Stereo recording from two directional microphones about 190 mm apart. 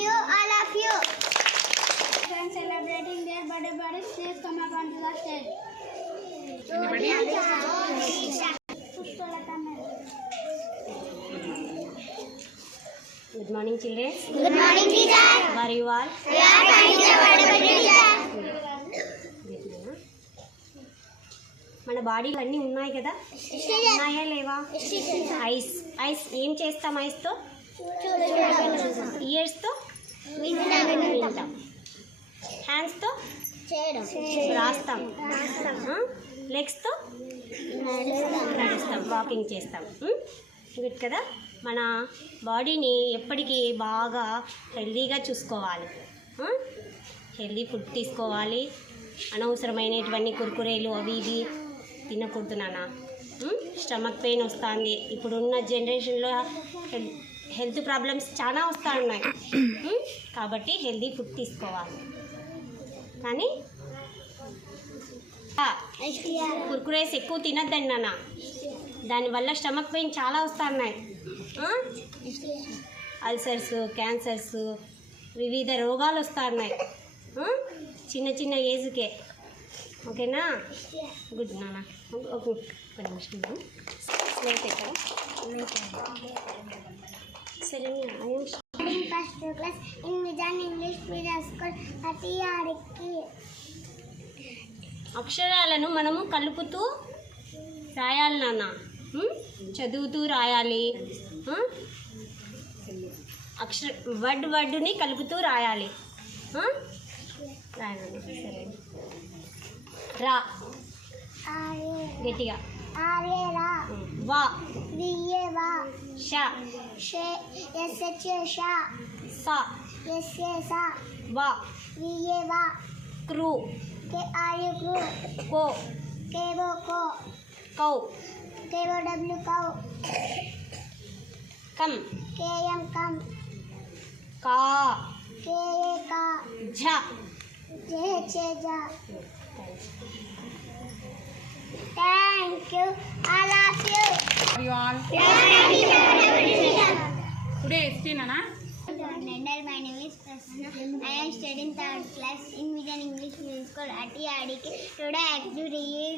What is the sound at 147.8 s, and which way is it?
A child's voice, 10° left (ahead or behind).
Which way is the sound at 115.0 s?
10° left (ahead or behind).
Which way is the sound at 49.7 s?
10° left (ahead or behind).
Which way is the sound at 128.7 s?
10° left (ahead or behind).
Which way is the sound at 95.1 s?
Centre (ahead or behind).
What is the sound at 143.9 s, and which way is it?
A child's voice, 50° left (ahead or behind).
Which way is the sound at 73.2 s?
10° left (ahead or behind).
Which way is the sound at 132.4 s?
10° left (ahead or behind).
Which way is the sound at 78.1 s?
10° left (ahead or behind).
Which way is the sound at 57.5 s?
10° left (ahead or behind).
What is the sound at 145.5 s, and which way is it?
Speech, 40° right (ahead or behind).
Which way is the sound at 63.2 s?
10° left (ahead or behind).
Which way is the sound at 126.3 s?
10° left (ahead or behind).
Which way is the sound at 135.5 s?
15° left (ahead or behind).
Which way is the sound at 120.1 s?
10° left (ahead or behind).